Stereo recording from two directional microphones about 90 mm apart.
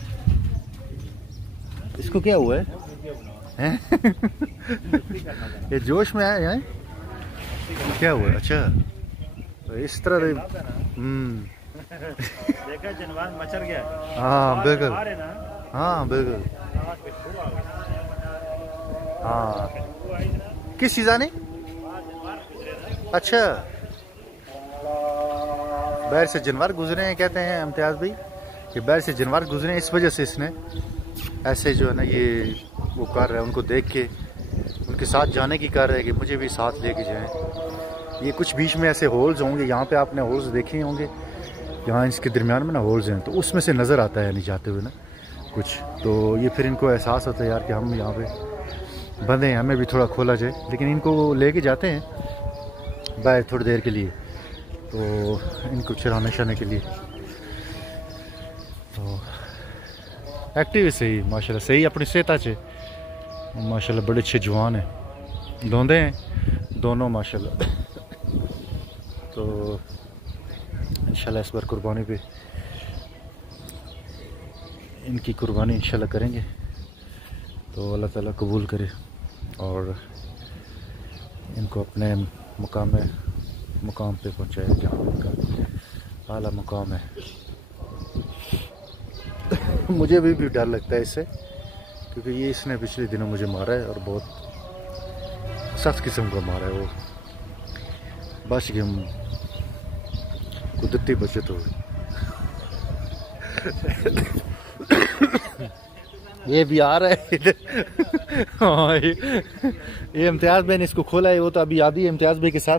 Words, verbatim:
इसको क्या हुआ है, हैं? ये जोश में आया है क्या हुआ? अच्छा तो इस तरह हम्म देखा जानवर मचर गया। हाँ बिल्कुल, हाँ बिल्कुल, हाँ किस चीज़ ने? अच्छा बैर से जानवर गुजरे हैं कहते हैं इम्तियाज़ भाई कि बैर से जानवर गुजरे हैं, इस वजह से इसने ऐसे जो है ना ये वो कर रहा है, उनको देख के उनके साथ जाने की कर रहा है कि मुझे भी साथ लेके जाएं। ये कुछ बीच में ऐसे होल्स होंगे, यहाँ पे आपने होल्स देखे होंगे, यहाँ इसके दरमियान में ना होल्स हैं, तो उसमें से नज़र आता है नहीं जाते हुए ना कुछ, तो ये फिर इनको एहसास होता है यार कि हम यहाँ पे बंदे हैं, हमें भी थोड़ा खोला जाए। लेकिन इनको लेके जाते हैं बाहर थोड़ी देर के लिए, तो इनको चराने शाने के लिए, तो एक्टिव है सही माशाल्लाह, सही अपनी सेहत अच्छे माशाल्लाह, बड़े अच्छे जवान हैं, धोंदे हैं दोनों माशाल्लाह। तो इंशाल्लाह इस बार कुर्बानी पे इनकी कुर्बानी इंशाल्लाह करेंगे, तो अल्लाह ताला कबूल करे और इनको अपने मुकाम मुकाम पे पहुँचाए जहाँ इनका आला मुकाम है। मुझे भी, भी डर लगता है इससे, क्योंकि ये इसने पिछले दिनों मुझे मारा है और बहुत सख्त किस्म का मारा है। वो बच गए, कुदरती बचत हो गई। ये भी आ रहा है इधर। हाँ ये, ये इम्तियाज़ भाई ने इसको खोला है, वो तो अभी आदि इम्तियाज़ भाई के साथ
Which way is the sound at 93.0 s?
20° left (ahead or behind).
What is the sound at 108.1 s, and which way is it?
Speech, 50° left (ahead or behind).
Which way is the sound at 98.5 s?
50° left (ahead or behind).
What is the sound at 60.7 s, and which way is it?
Speech, 70° left (ahead or behind).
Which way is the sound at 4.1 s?
35° left (ahead or behind).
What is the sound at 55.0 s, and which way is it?
Speech, 35° left (ahead or behind).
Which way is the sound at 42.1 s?
40° left (ahead or behind).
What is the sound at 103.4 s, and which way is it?
Speech, 35° left (ahead or behind).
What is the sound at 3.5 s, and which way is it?
Speech, 50° left (ahead or behind).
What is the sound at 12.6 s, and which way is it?
Speech, 15° left (ahead or behind).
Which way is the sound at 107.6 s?
35° left (ahead or behind).